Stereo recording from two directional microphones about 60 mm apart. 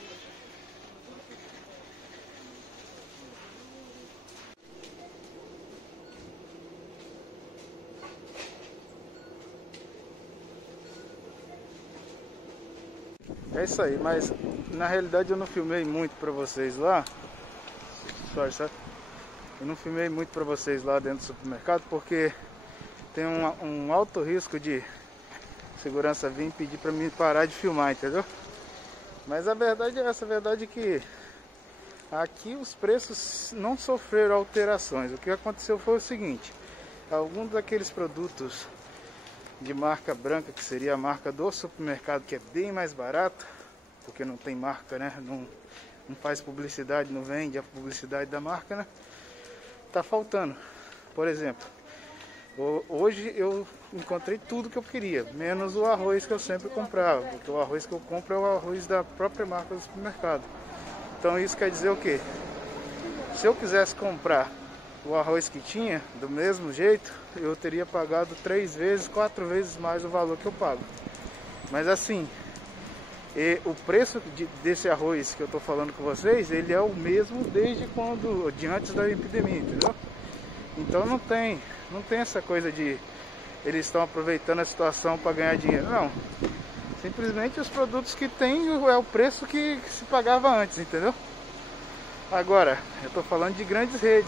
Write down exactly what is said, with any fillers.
É isso aí, mas na realidade eu não filmei muito pra vocês lá. Sorry, sabe? Eu não filmei muito pra vocês lá dentro do supermercado porque tem um, um alto risco de segurança vir pedir pra mim parar de filmar, entendeu? Mas a verdade é essa, a verdade é que aqui os preços não sofreram alterações. O que aconteceu foi o seguinte: alguns daqueles produtos de marca branca, que seria a marca do supermercado, que é bem mais barato, porque não tem marca, né? Não, não faz publicidade, não vende a publicidade da marca, né? Tá faltando. Por exemplo, hoje eu encontrei tudo que eu queria, menos o arroz que eu sempre comprava, porque o arroz que eu compro é o arroz da própria marca do supermercado. Então isso quer dizer o quê? Se eu quisesse comprar o arroz que tinha, do mesmo jeito, eu teria pagado três vezes, quatro vezes mais o valor que eu pago. Mas assim, e o preço de, desse arroz que eu tô falando com vocês, ele é o mesmo desde quando, de antes da epidemia, entendeu? Então não tem, não tem essa coisa de eles estão aproveitando a situação para ganhar dinheiro, não. Simplesmente os produtos que tem é o preço que, que se pagava antes, entendeu? Agora, eu tô falando de grandes redes.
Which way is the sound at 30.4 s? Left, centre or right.
Right.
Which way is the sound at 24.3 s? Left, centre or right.
Right.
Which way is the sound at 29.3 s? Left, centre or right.
Right.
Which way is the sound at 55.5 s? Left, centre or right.
Right.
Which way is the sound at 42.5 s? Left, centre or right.
Right.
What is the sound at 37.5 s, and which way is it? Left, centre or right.
Speech, centre.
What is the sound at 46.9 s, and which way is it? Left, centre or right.
Speech, centre.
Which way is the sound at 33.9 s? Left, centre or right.
Centre.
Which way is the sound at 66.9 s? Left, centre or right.
Centre.